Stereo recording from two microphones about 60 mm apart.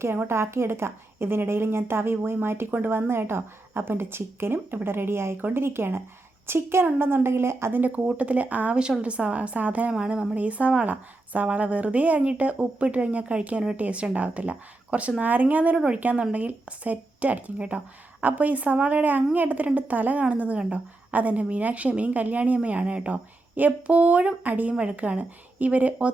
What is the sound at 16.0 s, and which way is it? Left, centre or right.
A woman's voice, right.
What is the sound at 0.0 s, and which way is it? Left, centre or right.
A woman's voice, right.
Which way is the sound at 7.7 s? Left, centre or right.
Right.